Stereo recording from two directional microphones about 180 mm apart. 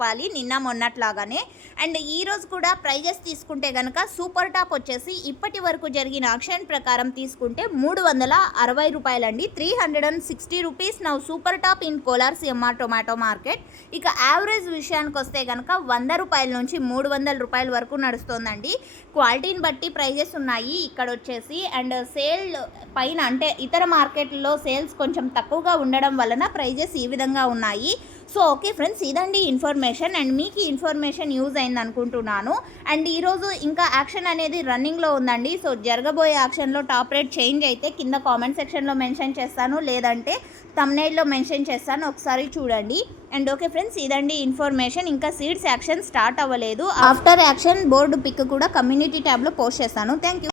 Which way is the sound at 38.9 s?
15° right (ahead or behind).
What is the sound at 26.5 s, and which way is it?
A woman's voice, 15° left (ahead or behind).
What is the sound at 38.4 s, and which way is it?
A woman's voice, 5° left (ahead or behind).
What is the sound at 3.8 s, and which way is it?
A woman's voice, 5° left (ahead or behind).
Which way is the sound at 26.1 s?
5° right (ahead or behind).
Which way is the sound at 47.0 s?
20° left (ahead or behind).